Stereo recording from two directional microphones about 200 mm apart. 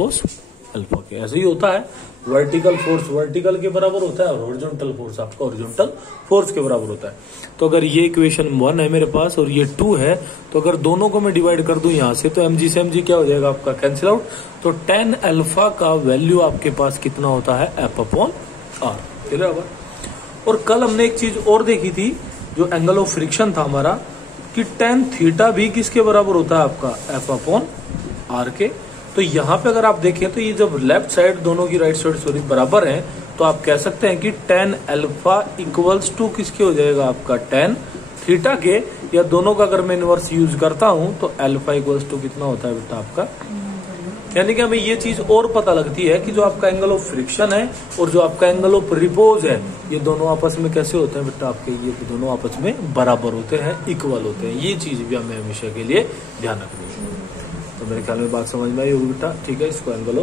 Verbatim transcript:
Force alpha के। ऐसे ही होता है, वर्टिकल फोर्स वर्टिकल के बराबर होता है और हॉरिजॉन्टल फोर्स आपका हॉरिजॉन्टल फोर्स के बराबर होता है। तो अगर ये इक्वेशन वन है मेरे पास और ये टू है, तो अगर दोनों को मैं डिवाइड कर दूं यहां से, तो एमजी से एमजी क्या हो जाएगा आपका कैंसिल आउट। तो टेन अल्फा का वैल्यू आपके पास कितना होता है, एफ अपॉन आर। क्लियर होगा। और कल हमने एक चीज और देखी थी, जो एंगल ऑफ फ्रिक्शन था हमारा, कि टेन थीटा भी किसके बराबर होता है आपका, एफ अपॉन आर के। तो यहाँ पे अगर आप देखें तो ये जब लेफ्ट साइड दोनों की राइट साइड सॉरी बराबर हैं, तो आप कह सकते हैं कि टेन अल्फा इक्वल्स टू किसके हो जाएगा आपका, टेन थीटा के। या दोनों का अगर मैं इनवर्स यूज करता हूं तो अल्फा इक्वल्स टू कितना होता है बेटा आपका। यानी कि हमें ये चीज और पता लगती है कि जो आपका एंगल ऑफ फ्रिक्शन है और जो आपका एंगल ऑफ रिपोज है, ये दोनों आपस में कैसे होते हैं बेटा आपके, ये दोनों आपस में बराबर होते हैं, इक्वल होते हैं। ये चीज भी हमें हमेशा के लिए ध्यान रखनी है। तो मेरे ख्याल में बात समझ में आई होगी बेटा। ठीक है, इसको एंगल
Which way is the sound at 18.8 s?
25° left (ahead or behind).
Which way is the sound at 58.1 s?
15° left (ahead or behind).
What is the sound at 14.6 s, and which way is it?
A man's voice, 40° left (ahead or behind).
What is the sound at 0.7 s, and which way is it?
A man's voice, 40° left (ahead or behind).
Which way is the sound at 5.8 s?
10° right (ahead or behind).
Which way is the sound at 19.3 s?
10° left (ahead or behind).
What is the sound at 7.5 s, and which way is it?
A man's voice, 30° left (ahead or behind).